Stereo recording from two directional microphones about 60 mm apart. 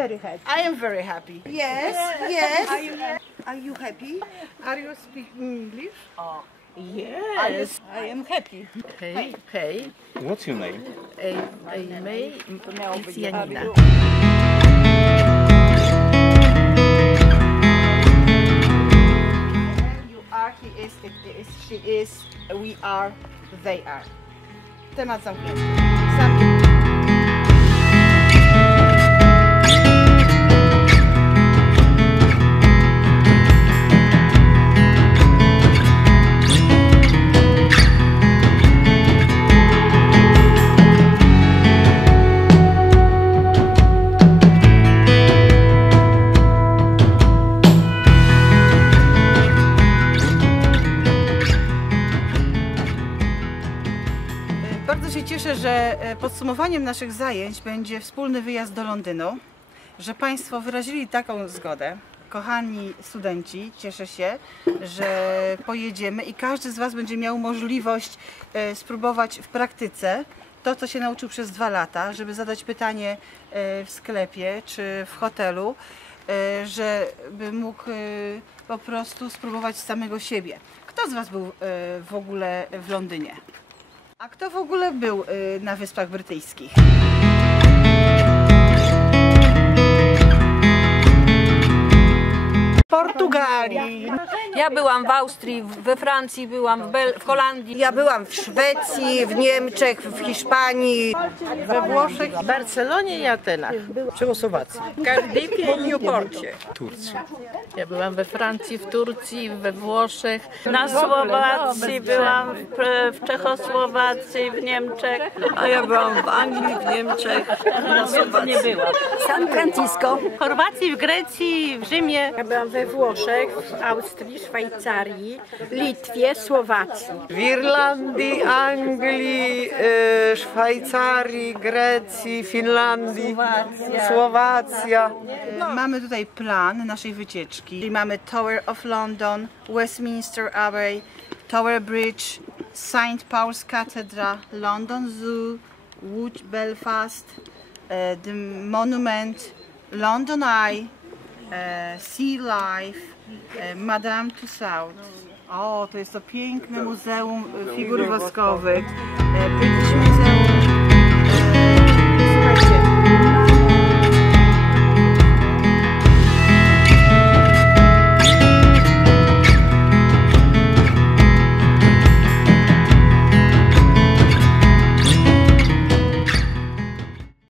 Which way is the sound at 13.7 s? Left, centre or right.
Centre.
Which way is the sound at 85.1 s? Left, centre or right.
Centre.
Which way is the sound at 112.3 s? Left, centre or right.
Centre.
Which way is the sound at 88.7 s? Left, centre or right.
Centre.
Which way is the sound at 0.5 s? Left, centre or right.
Centre.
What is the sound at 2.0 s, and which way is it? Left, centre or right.
Speech, right.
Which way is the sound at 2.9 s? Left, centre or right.
Right.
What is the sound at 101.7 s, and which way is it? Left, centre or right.
Speech, right.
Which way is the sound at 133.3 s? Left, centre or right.
Left.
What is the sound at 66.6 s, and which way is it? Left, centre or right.
Speech, centre.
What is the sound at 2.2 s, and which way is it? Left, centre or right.
A woman's voice, centre.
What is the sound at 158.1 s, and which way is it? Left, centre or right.
Speech, right.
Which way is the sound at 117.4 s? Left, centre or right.
Right.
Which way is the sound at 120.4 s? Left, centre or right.
Centre.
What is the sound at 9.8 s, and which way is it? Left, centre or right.
Speech, right.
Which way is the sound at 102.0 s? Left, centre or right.
Centre.